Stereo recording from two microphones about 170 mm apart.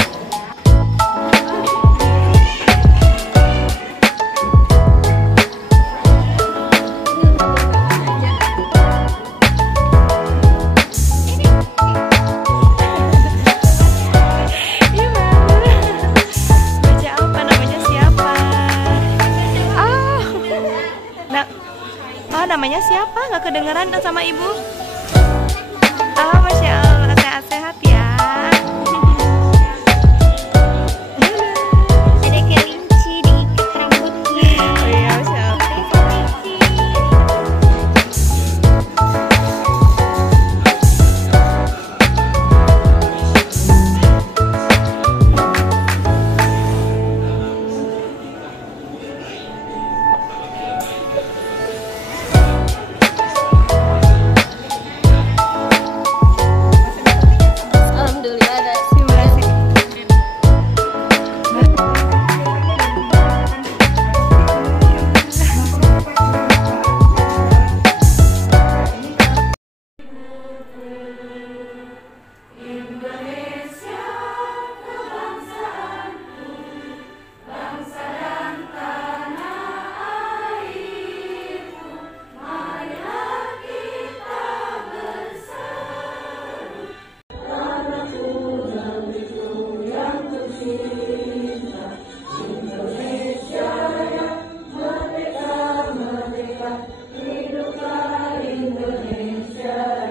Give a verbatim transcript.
Namanya siapa? Nggak kedengeran sama ibu? Oh, Masya Allah, sehat-sehat ya. Ada kelinci diikat rambutnya. Oh iya, Masya Allah.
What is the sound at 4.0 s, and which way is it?
Music, centre (ahead or behind).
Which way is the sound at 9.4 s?
Centre (ahead or behind).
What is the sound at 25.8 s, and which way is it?
Music, centre (ahead or behind).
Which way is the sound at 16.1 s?
Centre (ahead or behind).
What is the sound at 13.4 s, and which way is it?
Music, centre (ahead or behind).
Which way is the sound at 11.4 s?
Centre (ahead or behind).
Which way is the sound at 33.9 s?
Centre (ahead or behind).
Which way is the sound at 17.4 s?
Centre (ahead or behind).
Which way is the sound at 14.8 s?
Centre (ahead or behind).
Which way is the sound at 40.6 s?
Centre (ahead or behind).